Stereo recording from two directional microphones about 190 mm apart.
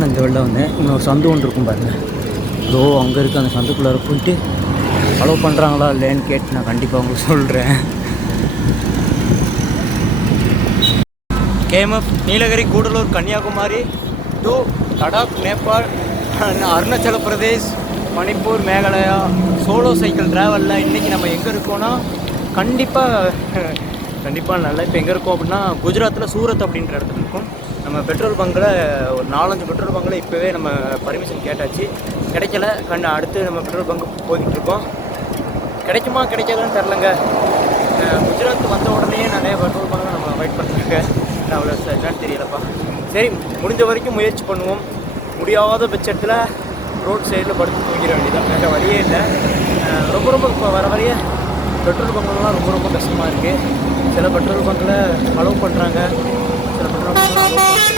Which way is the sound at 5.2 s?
10° right (ahead or behind).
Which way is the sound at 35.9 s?
5° left (ahead or behind).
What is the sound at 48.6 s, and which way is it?
Speech, 60° right (ahead or behind).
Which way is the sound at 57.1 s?
25° right (ahead or behind).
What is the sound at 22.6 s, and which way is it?
Speech, 5° left (ahead or behind).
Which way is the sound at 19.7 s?
Centre (ahead or behind).